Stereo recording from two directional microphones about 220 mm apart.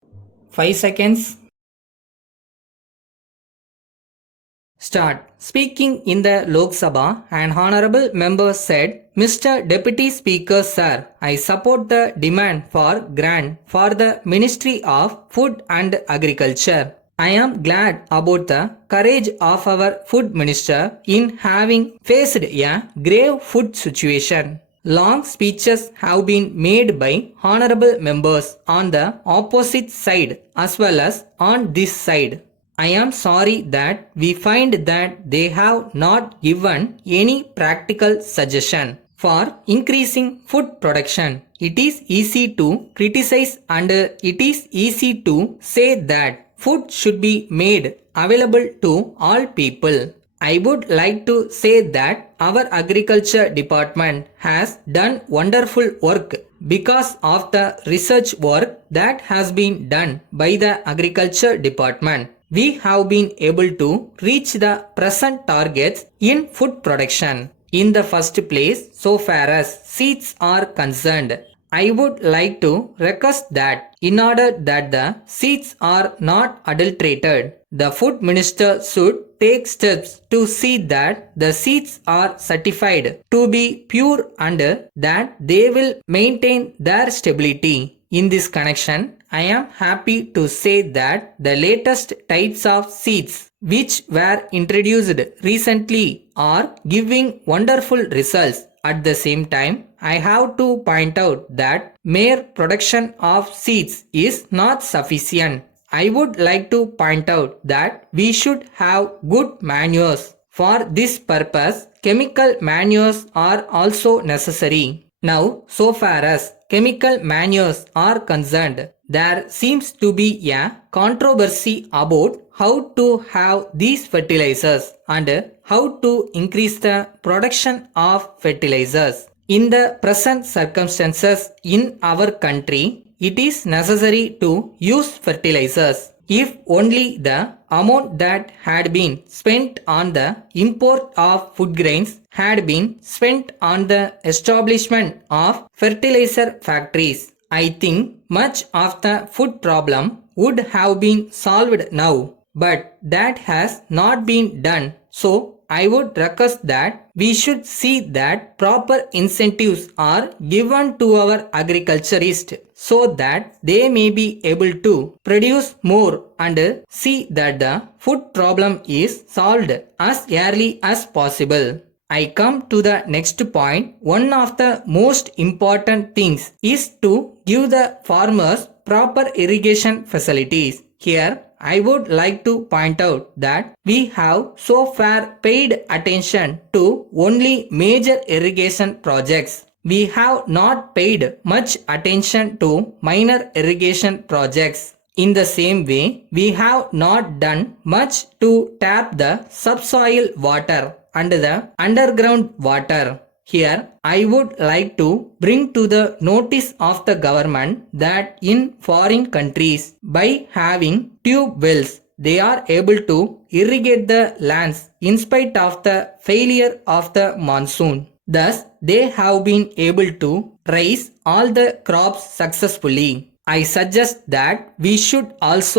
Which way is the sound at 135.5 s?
50° right (ahead or behind).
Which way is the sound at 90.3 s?
50° right (ahead or behind).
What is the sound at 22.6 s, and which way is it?
Speech, 50° right (ahead or behind).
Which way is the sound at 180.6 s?
50° right (ahead or behind).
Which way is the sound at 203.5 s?
50° right (ahead or behind).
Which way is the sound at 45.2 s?
45° right (ahead or behind).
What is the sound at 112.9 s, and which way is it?
Speech, 45° right (ahead or behind).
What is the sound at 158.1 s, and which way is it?
Speech, 50° right (ahead or behind).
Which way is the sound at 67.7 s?
50° right (ahead or behind).